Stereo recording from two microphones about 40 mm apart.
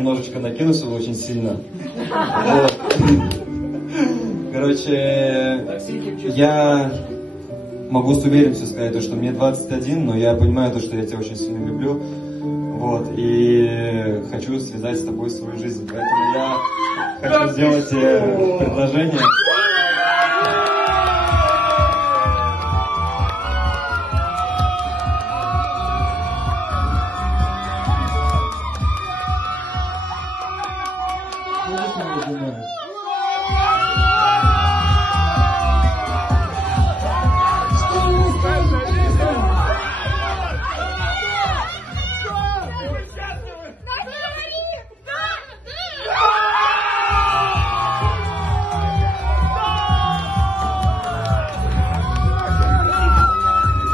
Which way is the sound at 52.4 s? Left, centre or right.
Left.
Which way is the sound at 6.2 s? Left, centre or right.
Left.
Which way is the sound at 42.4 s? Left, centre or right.
Left.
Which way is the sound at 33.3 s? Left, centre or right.
Left.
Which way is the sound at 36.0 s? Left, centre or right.
Left.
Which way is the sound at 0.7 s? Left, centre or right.
Centre.